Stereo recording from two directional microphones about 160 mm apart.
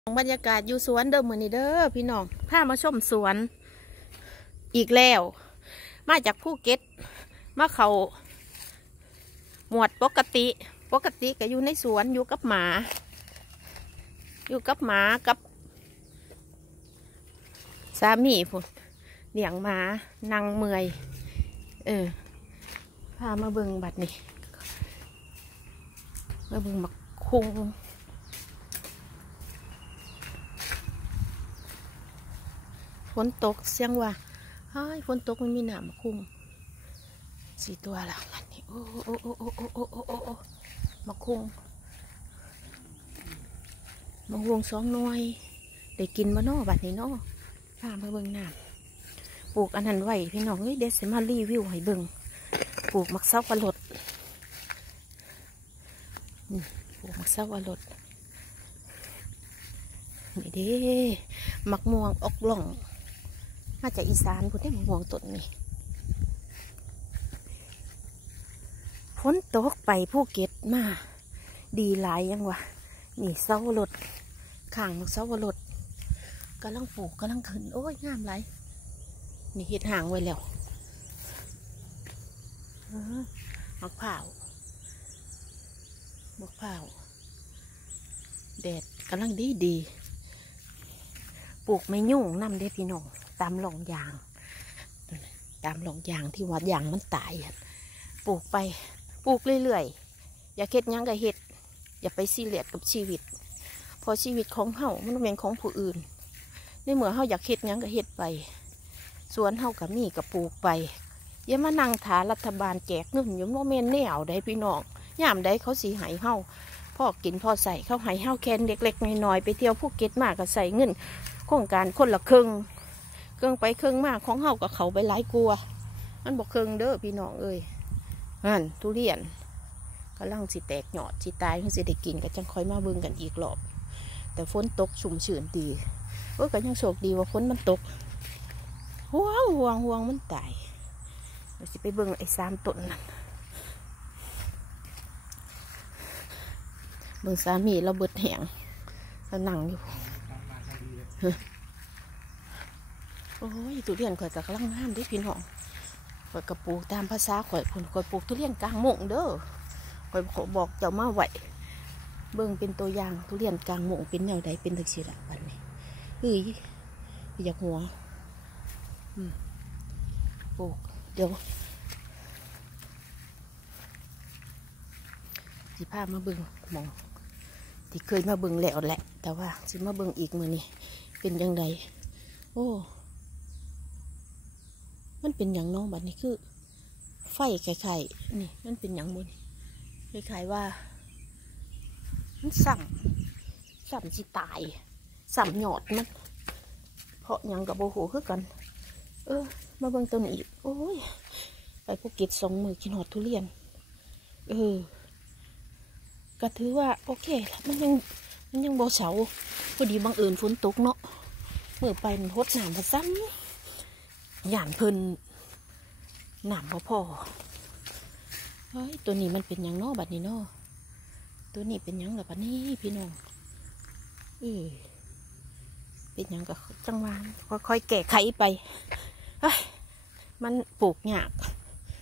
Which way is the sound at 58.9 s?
15° right (ahead or behind).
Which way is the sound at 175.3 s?
5° right (ahead or behind).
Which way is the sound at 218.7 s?
35° right (ahead or behind).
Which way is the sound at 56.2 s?
75° left (ahead or behind).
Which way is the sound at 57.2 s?
20° right (ahead or behind).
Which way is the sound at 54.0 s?
75° left (ahead or behind).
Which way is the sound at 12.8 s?
65° left (ahead or behind).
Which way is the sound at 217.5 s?
70° left (ahead or behind).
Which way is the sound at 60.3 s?
15° right (ahead or behind).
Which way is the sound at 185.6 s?
30° right (ahead or behind).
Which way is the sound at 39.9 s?
10° right (ahead or behind).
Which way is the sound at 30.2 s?
85° left.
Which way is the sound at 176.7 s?
85° left.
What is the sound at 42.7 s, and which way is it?
Wild animals, 85° left.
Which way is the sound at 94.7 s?
5° right (ahead or behind).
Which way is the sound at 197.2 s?
20° right (ahead or behind).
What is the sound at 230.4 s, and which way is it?
Speech, 25° right (ahead or behind).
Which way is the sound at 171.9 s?
90° left.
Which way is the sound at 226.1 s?
30° right (ahead or behind).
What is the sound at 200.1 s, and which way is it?
Speech, 25° right (ahead or behind).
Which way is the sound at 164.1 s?
50° right (ahead or behind).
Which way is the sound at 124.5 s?
35° right (ahead or behind).